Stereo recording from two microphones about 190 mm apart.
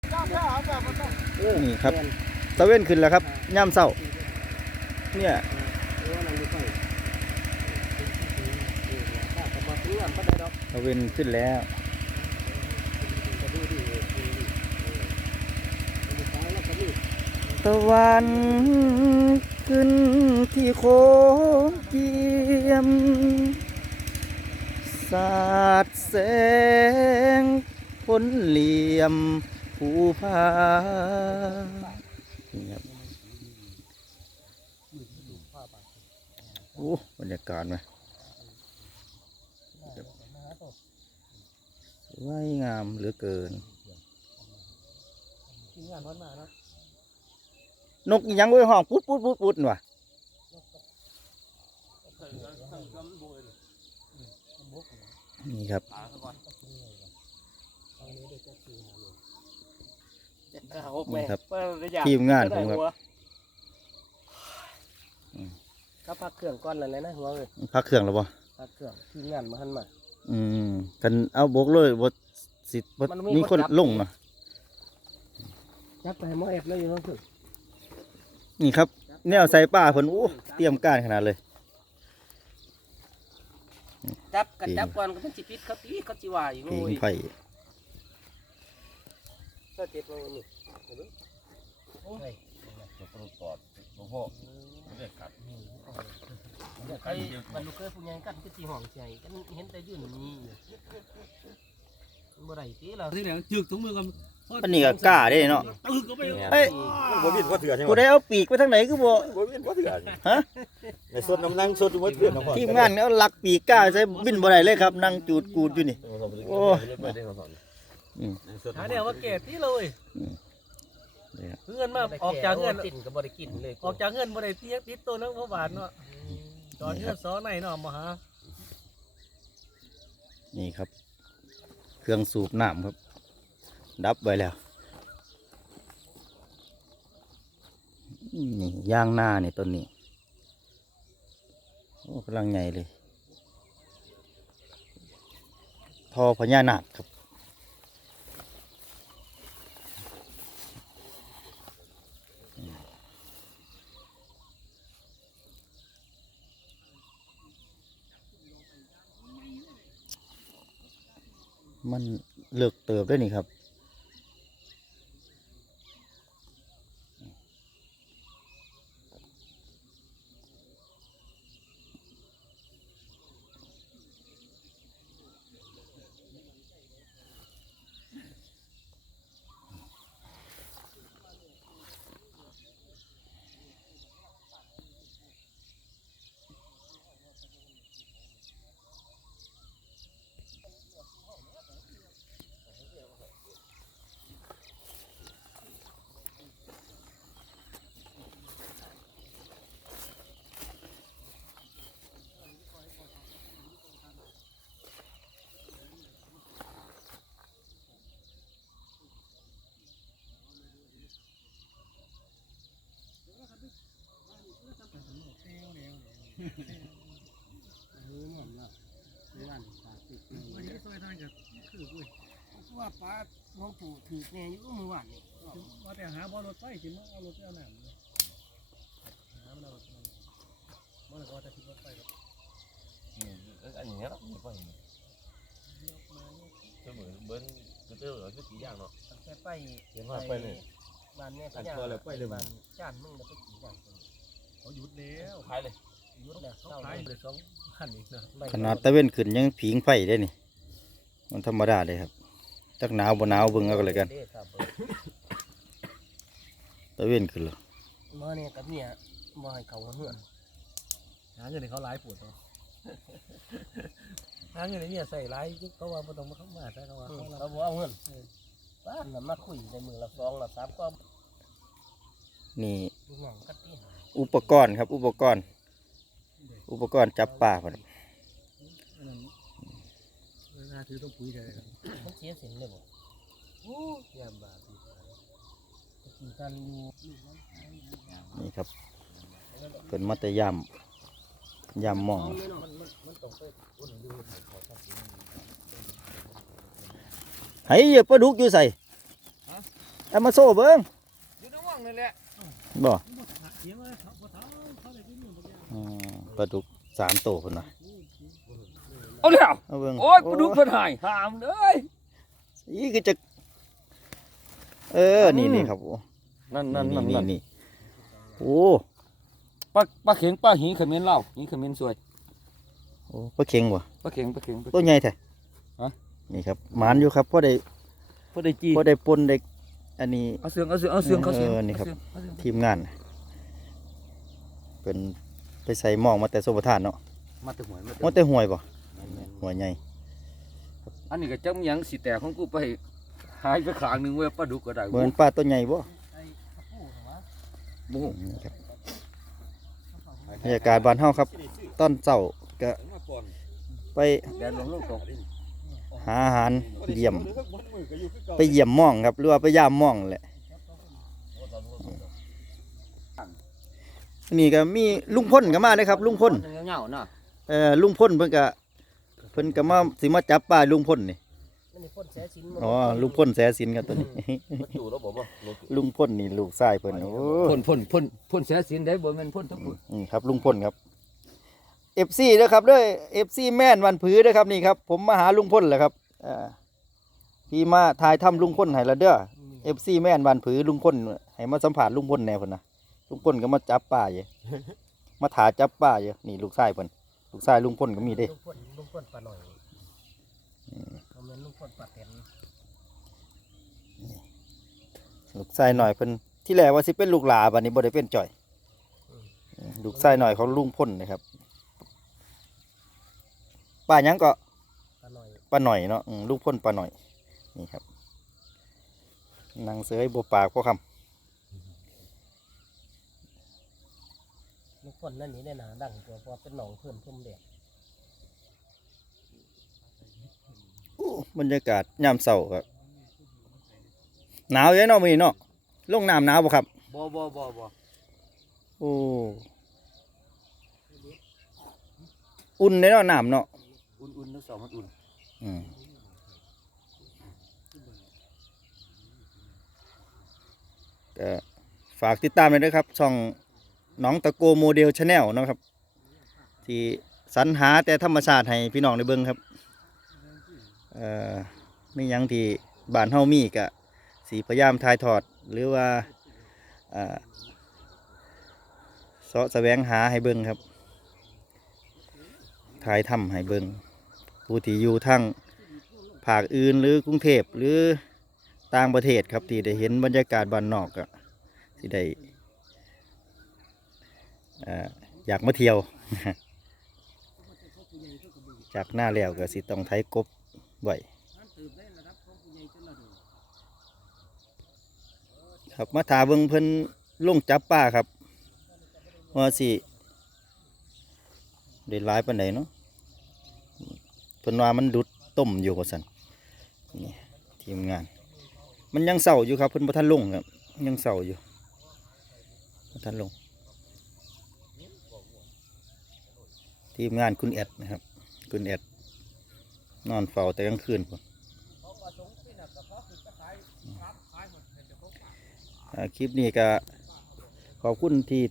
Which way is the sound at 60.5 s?
5° right (ahead or behind).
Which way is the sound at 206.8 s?
5° right (ahead or behind).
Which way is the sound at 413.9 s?
Centre (ahead or behind).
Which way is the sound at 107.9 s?
Centre (ahead or behind).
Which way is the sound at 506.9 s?
Centre (ahead or behind).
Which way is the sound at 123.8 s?
10° right (ahead or behind).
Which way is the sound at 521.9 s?
35° left (ahead or behind).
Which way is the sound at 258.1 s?
30° right (ahead or behind).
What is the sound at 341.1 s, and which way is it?
Speech, 5° right (ahead or behind).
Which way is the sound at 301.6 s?
45° right (ahead or behind).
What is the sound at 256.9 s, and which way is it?
Speech, centre (ahead or behind).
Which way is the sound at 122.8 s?
5° left (ahead or behind).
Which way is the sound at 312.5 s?
Centre (ahead or behind).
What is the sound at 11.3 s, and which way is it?
Speech, 10° right (ahead or behind).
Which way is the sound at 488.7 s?
Centre (ahead or behind).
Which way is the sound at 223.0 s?
60° right (ahead or behind).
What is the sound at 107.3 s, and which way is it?
Speech, 15° left (ahead or behind).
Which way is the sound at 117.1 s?
15° left (ahead or behind).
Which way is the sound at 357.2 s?
45° left (ahead or behind).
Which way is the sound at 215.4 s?
65° right (ahead or behind).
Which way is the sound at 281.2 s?
55° right (ahead or behind).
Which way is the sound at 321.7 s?
25° left (ahead or behind).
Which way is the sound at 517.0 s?
Centre (ahead or behind).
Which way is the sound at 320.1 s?
25° left (ahead or behind).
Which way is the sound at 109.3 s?
20° left (ahead or behind).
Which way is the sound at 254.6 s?
40° right (ahead or behind).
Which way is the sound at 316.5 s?
10° right (ahead or behind).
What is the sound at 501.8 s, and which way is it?
Speech, centre (ahead or behind).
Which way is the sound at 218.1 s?
60° right (ahead or behind).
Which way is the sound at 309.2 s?
5° right (ahead or behind).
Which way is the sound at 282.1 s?
20° right (ahead or behind).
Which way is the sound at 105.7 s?
35° left (ahead or behind).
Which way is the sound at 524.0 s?
55° left (ahead or behind).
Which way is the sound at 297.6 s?
10° right (ahead or behind).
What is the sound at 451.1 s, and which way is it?
Speech, 5° left (ahead or behind).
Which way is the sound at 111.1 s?
20° left (ahead or behind).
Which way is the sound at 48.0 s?
5° right (ahead or behind).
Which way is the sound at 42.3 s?
Centre (ahead or behind).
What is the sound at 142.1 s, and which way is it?
Speech, centre (ahead or behind).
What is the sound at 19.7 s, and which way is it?
Speech, 10° right (ahead or behind).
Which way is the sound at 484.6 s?
5° left (ahead or behind).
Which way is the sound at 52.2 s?
10° right (ahead or behind).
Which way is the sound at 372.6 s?
Centre (ahead or behind).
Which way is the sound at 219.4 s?
65° right (ahead or behind).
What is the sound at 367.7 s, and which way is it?
Speech, centre (ahead or behind).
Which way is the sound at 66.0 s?
5° right (ahead or behind).